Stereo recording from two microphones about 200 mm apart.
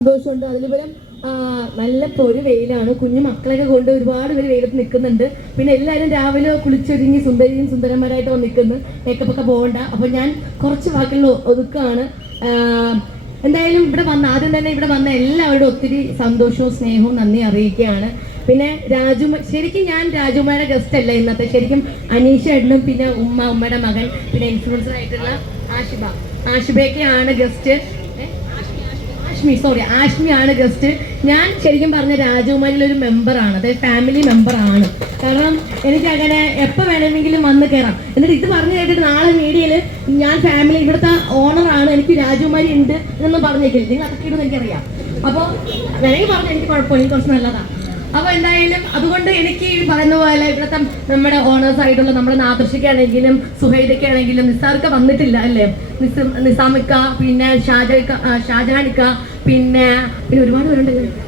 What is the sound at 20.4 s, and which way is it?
A woman's voice, 40° right (ahead or behind).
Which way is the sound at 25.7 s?
40° right (ahead or behind).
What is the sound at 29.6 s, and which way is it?
A woman's voice, 35° right (ahead or behind).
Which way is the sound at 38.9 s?
35° right (ahead or behind).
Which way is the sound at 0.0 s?
30° right (ahead or behind).